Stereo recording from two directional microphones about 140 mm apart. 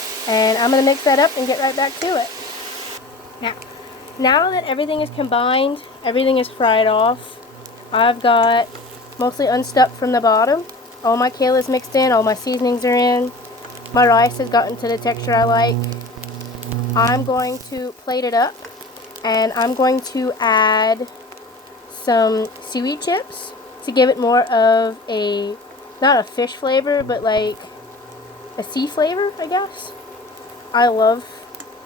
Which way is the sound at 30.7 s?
30° left (ahead or behind).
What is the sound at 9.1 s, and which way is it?
Speech, 25° left (ahead or behind).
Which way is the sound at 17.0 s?
25° left (ahead or behind).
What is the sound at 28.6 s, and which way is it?
Speech, 30° left (ahead or behind).